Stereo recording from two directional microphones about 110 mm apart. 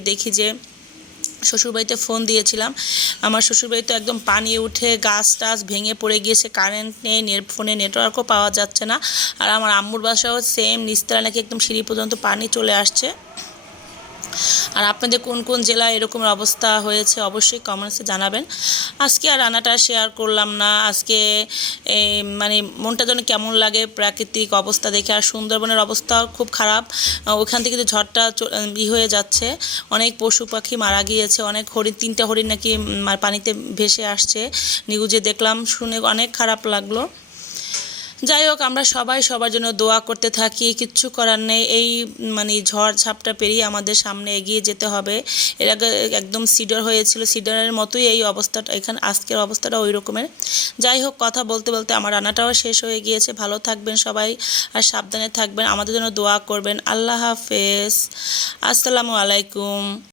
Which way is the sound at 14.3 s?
40° left (ahead or behind).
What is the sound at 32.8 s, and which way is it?
Speech, 25° left (ahead or behind).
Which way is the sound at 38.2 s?
40° left (ahead or behind).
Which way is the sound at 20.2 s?
40° left (ahead or behind).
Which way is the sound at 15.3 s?
30° left (ahead or behind).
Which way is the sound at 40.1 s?
40° left (ahead or behind).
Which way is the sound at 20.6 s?
45° left (ahead or behind).